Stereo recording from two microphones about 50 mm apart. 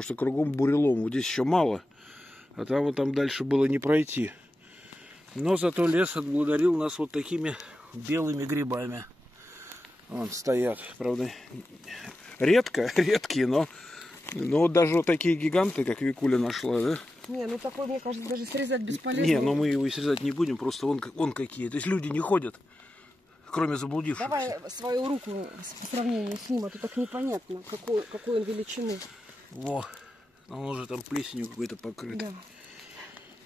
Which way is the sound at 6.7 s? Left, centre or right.
Centre.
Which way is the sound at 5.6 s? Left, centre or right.
Right.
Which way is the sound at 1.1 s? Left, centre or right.
Centre.